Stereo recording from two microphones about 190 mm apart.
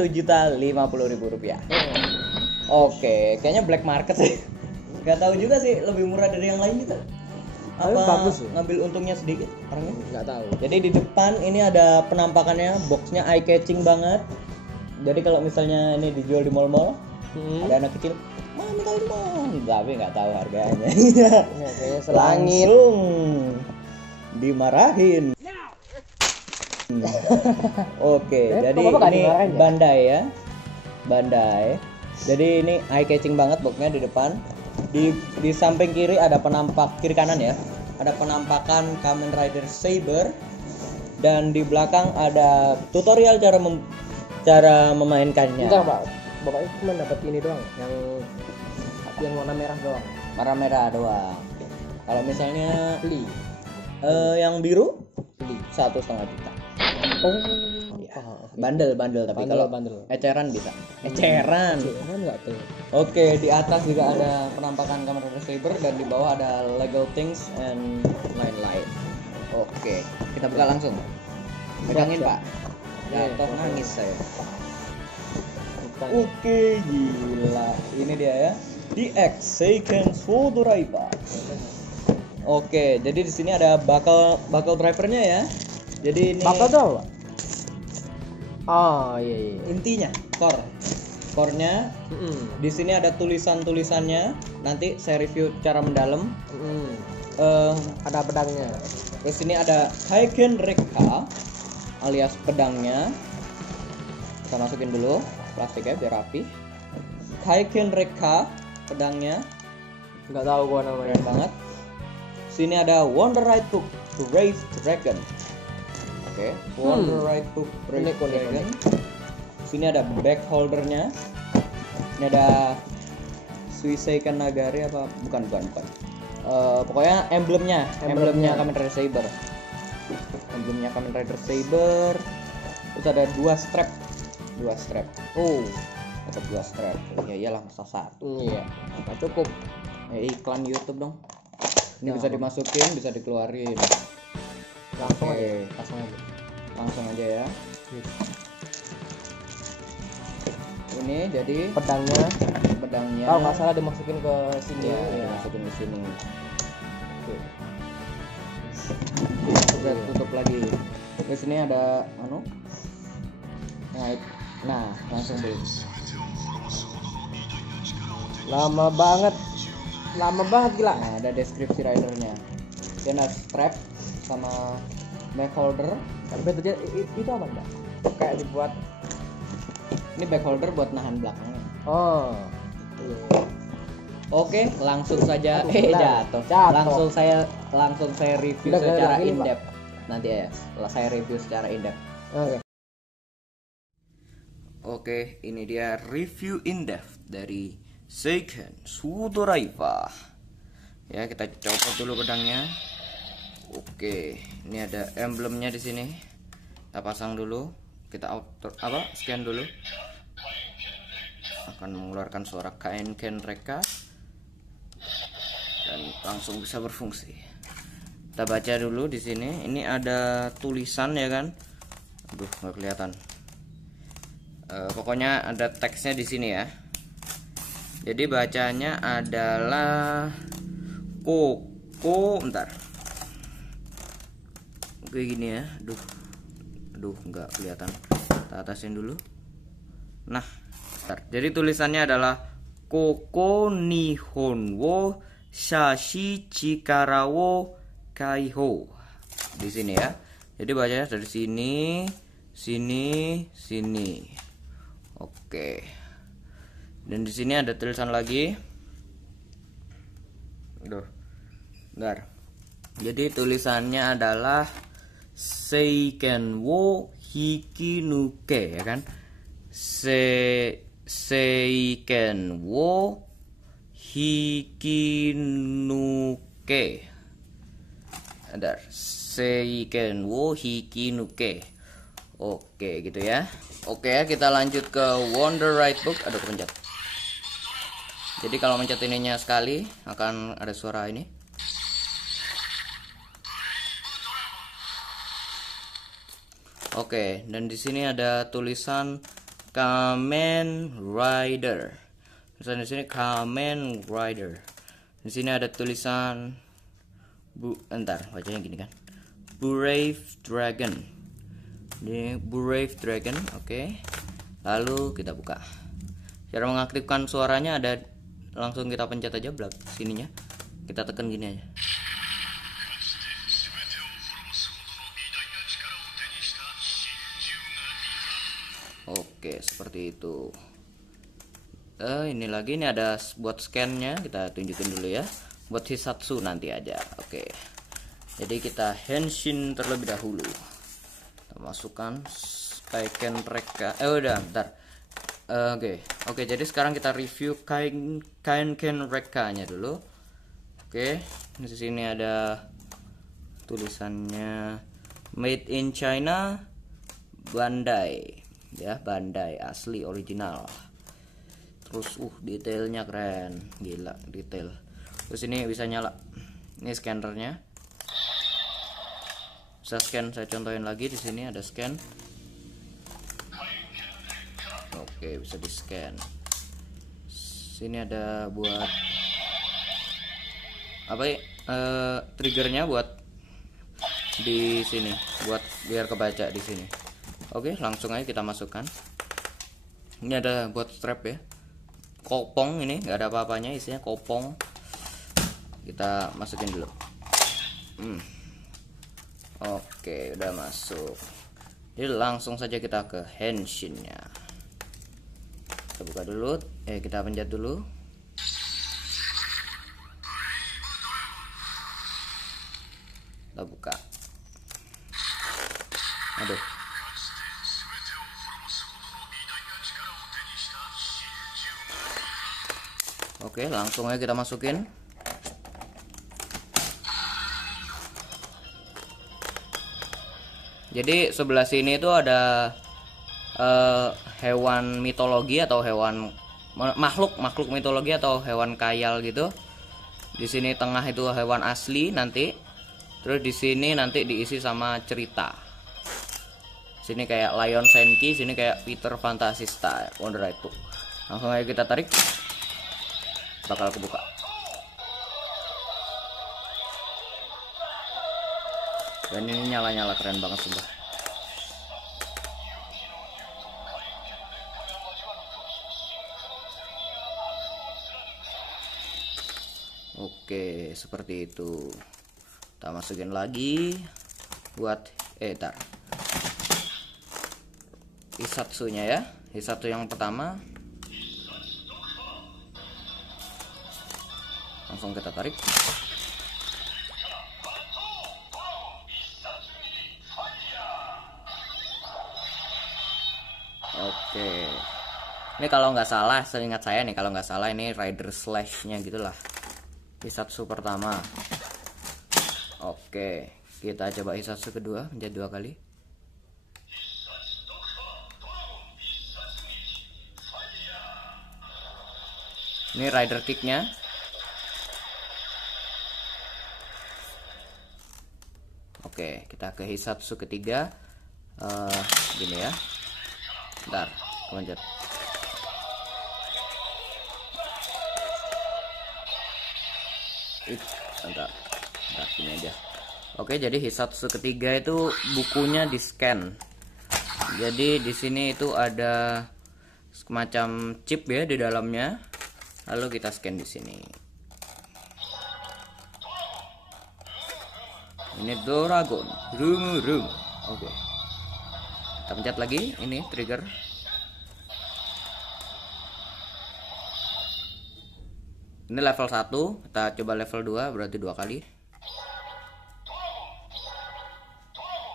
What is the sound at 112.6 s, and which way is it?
Speech, 40° right (ahead or behind).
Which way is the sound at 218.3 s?
5° right (ahead or behind).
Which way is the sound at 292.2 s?
Centre (ahead or behind).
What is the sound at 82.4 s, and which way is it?
Speech, 30° right (ahead or behind).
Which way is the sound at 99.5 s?
45° right (ahead or behind).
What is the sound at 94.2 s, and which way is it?
Speech, 40° right (ahead or behind).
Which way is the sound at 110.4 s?
10° left (ahead or behind).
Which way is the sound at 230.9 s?
5° right (ahead or behind).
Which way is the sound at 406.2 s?
Centre (ahead or behind).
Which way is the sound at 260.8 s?
5° left (ahead or behind).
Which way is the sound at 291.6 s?
40° left (ahead or behind).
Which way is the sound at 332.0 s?
Centre (ahead or behind).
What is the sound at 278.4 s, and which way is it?
Speech, centre (ahead or behind).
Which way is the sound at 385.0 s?
5° right (ahead or behind).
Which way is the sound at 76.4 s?
55° right (ahead or behind).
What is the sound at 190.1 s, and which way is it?
Speech, 30° right (ahead or behind).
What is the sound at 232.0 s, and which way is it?
Speech, centre (ahead or behind).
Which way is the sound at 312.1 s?
Centre (ahead or behind).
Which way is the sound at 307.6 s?
Centre (ahead or behind).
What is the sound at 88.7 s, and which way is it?
Speech, 10° left (ahead or behind).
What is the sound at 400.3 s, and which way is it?
Speech, centre (ahead or behind).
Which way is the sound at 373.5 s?
15° right (ahead or behind).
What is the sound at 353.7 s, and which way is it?
Speech, centre (ahead or behind).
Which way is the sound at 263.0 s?
15° right (ahead or behind).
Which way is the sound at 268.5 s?
10° right (ahead or behind).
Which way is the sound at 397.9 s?
Centre (ahead or behind).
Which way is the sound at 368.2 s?
Centre (ahead or behind).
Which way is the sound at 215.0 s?
20° left (ahead or behind).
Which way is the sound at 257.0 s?
Centre (ahead or behind).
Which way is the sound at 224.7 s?
Centre (ahead or behind).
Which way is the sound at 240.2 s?
Centre (ahead or behind).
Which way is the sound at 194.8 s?
Centre (ahead or behind).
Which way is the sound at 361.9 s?
Centre (ahead or behind).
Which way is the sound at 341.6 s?
Centre (ahead or behind).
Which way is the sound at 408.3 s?
Centre (ahead or behind).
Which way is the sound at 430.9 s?
Centre (ahead or behind).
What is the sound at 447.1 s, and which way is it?
Speech, centre (ahead or behind).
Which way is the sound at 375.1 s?
Centre (ahead or behind).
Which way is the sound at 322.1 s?
Centre (ahead or behind).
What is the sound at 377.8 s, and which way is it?
Neigh, 5° left (ahead or behind).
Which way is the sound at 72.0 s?
50° right (ahead or behind).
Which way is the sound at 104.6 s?
40° right (ahead or behind).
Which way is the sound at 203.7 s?
Centre (ahead or behind).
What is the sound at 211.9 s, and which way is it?
Speech, centre (ahead or behind).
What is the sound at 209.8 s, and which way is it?
Music, 35° left (ahead or behind).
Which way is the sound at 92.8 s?
50° right (ahead or behind).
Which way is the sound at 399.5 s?
Centre (ahead or behind).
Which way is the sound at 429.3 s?
Centre (ahead or behind).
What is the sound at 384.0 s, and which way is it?
Speech, 5° right (ahead or behind).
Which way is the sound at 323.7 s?
Centre (ahead or behind).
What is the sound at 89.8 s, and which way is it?
Speech, 45° right (ahead or behind).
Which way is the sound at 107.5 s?
45° right (ahead or behind).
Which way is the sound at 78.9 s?
40° right (ahead or behind).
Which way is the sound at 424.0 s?
5° left (ahead or behind).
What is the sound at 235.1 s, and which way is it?
Speech, centre (ahead or behind).